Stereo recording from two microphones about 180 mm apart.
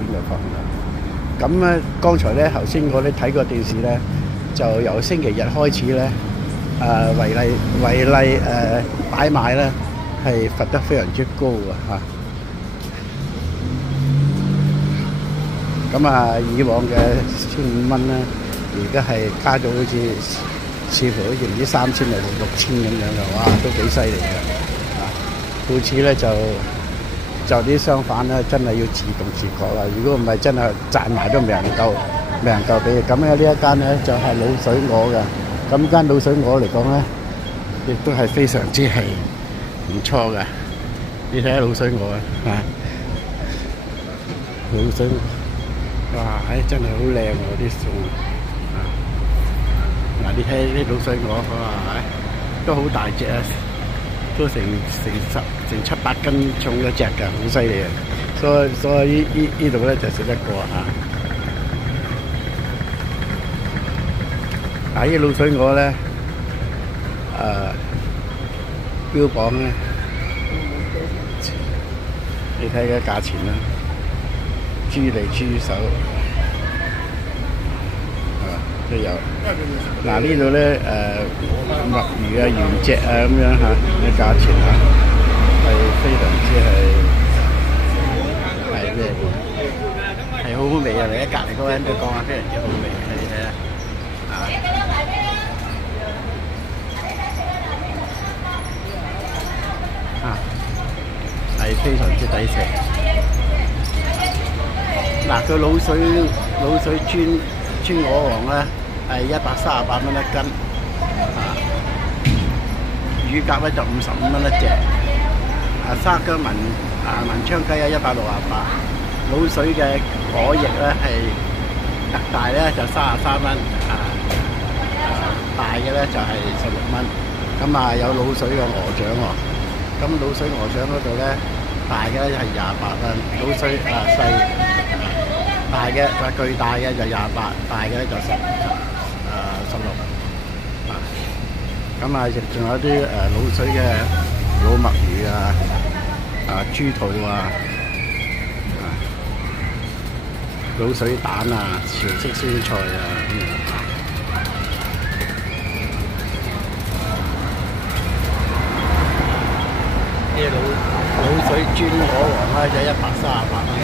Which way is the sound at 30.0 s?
15° left (ahead or behind).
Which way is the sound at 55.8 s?
10° left (ahead or behind).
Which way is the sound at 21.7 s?
15° left (ahead or behind).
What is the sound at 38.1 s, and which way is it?
Speech, 20° left (ahead or behind).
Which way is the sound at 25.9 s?
10° left (ahead or behind).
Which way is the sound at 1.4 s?
Centre (ahead or behind).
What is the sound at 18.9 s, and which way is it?
Speech, 15° left (ahead or behind).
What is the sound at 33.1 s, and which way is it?
Speech, 20° left (ahead or behind).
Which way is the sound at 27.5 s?
15° left (ahead or behind).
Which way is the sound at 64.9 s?
10° left (ahead or behind).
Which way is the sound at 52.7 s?
5° left (ahead or behind).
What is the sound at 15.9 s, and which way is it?
Speech, 10° left (ahead or behind).